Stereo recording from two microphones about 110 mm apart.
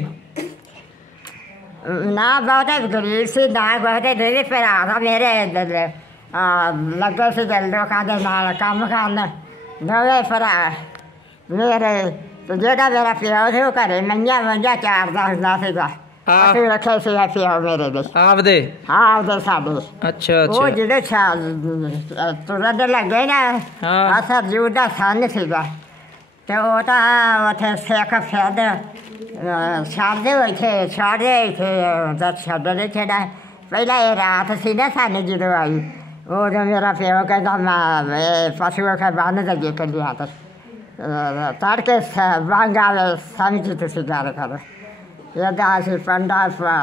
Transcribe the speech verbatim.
No, volte durissimo, no, volte disperata, mi rende. La cosa del locale del campo dove farà? Vedere, se io avere fiore, che mangiamo già tardi, la città. Ah, फिर रखे से है फिर मेरे भी आप दे हाँ उधर साबी अच्छा अच्छा वो जिधर चाल तुरंत लग गए ना हाँ सब जुड़ा सामने सीधा तो वो तो वो थे सेक फेद शादी हुई थे शादी थे जब शादी थे ना पहला ये रात सीधा सामने जिधर आई वो जो मेरा फिर वो कहता मैं पशुओं के बांधने लगे कर दिया था तार के बांगा समझी तो सीधा रखा था ये दासी पंडा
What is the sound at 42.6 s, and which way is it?
A woman's voice, 45° left (ahead or behind).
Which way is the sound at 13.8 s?
45° left (ahead or behind).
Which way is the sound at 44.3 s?
15° left (ahead or behind).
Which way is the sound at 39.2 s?
30° left (ahead or behind).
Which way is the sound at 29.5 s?
25° left (ahead or behind).